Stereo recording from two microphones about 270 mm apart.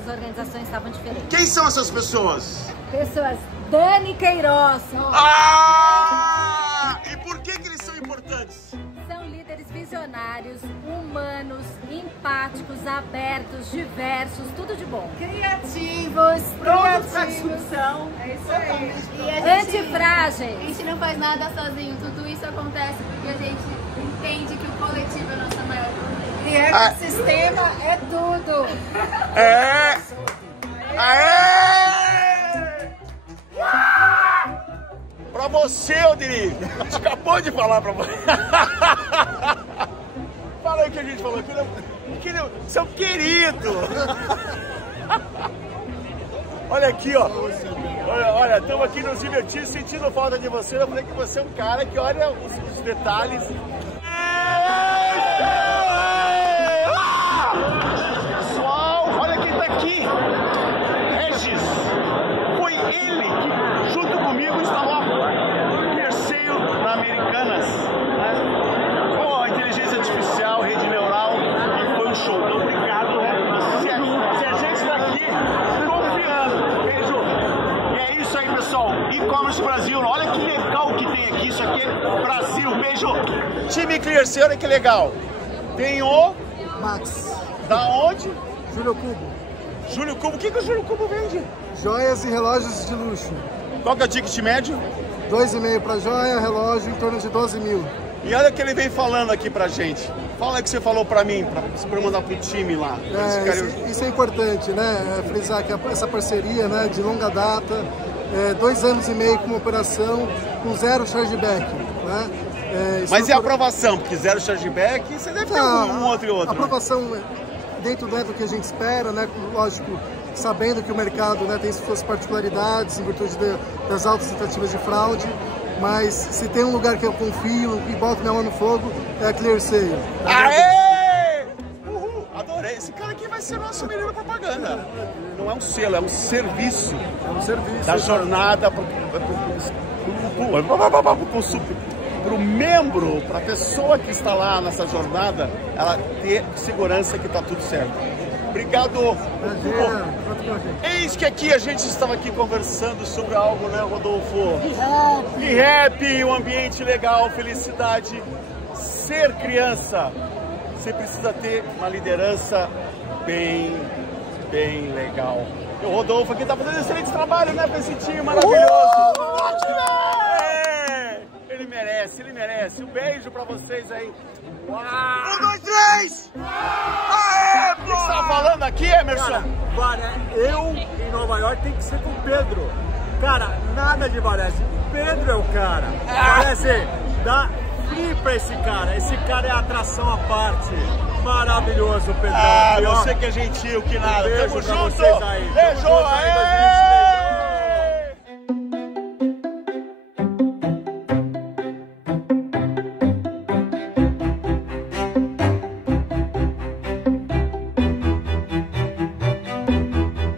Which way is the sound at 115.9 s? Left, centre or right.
Centre.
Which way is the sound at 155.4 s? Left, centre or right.
Centre.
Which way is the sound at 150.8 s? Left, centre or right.
Centre.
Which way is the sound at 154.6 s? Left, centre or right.
Left.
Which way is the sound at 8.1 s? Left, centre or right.
Right.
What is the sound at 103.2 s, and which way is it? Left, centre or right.
Speech, centre.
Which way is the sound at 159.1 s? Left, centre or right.
Centre.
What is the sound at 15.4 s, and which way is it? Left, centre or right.
Speech, right.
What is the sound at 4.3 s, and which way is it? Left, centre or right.
A woman's voice, centre.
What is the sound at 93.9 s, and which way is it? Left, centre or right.
A man's voice, centre.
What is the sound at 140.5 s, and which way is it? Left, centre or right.
Speech, centre.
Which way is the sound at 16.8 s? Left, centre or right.
Centre.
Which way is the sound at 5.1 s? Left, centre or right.
Centre.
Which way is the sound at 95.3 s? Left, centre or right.
Centre.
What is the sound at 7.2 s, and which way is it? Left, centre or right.
Music, centre.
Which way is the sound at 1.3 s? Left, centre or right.
Centre.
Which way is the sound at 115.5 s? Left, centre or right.
Centre.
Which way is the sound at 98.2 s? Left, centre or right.
Centre.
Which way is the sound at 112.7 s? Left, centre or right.
Centre.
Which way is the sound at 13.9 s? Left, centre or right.
Centre.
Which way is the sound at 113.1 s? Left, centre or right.
Centre.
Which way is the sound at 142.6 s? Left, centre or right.
Centre.